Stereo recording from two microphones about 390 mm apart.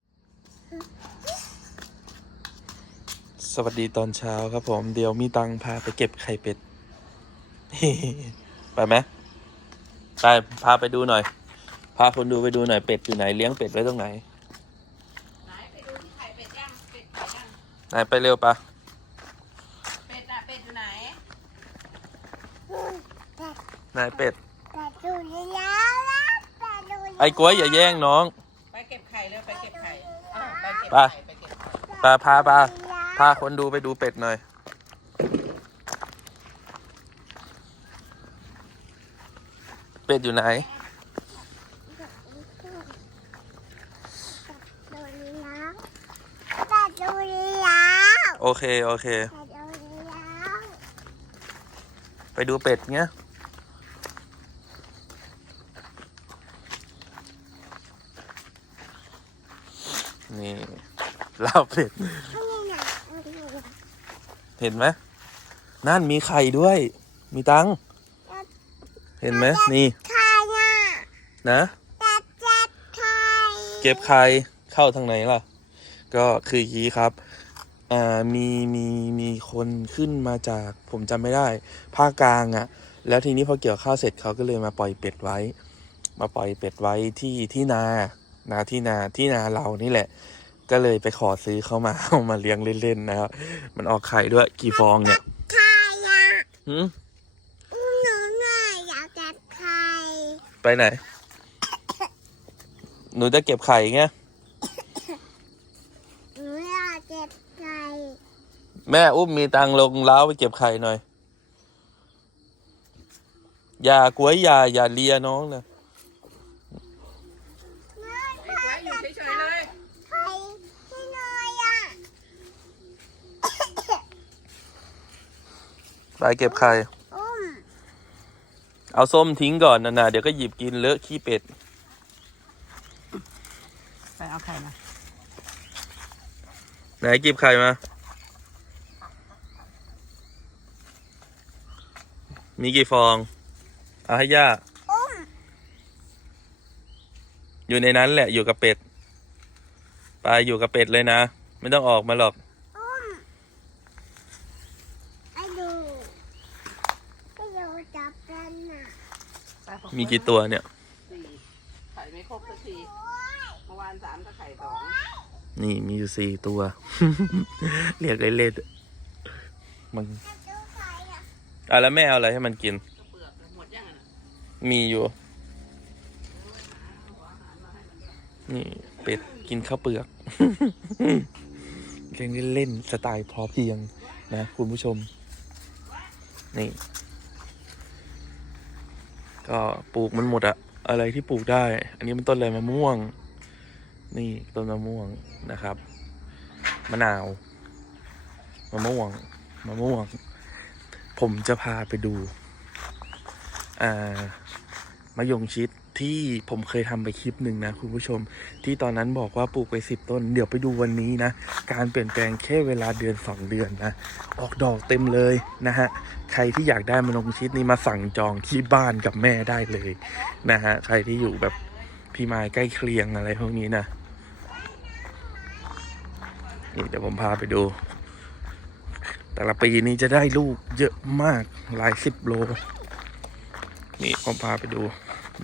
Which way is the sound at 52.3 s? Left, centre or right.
Centre.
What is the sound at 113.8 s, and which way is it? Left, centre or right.
Speech, centre.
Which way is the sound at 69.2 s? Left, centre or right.
Centre.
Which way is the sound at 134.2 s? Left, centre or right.
Centre.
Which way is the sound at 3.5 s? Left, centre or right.
Centre.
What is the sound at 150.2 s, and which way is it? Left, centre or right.
Speech, centre.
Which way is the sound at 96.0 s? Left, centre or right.
Right.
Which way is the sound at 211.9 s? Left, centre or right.
Centre.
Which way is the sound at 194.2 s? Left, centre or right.
Centre.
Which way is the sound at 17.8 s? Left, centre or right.
Centre.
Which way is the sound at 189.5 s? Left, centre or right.
Centre.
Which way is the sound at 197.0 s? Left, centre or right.
Centre.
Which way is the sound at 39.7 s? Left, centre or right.
Centre.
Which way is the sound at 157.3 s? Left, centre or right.
Right.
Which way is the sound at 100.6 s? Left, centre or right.
Centre.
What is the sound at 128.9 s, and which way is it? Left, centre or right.
Speech, centre.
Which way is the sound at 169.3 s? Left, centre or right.
Centre.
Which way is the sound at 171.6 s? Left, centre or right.
Centre.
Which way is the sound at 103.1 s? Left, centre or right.
Centre.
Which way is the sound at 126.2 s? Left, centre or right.
Centre.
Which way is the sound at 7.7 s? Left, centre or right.
Centre.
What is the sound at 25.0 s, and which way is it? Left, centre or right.
Babbling, centre.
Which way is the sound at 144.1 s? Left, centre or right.
Centre.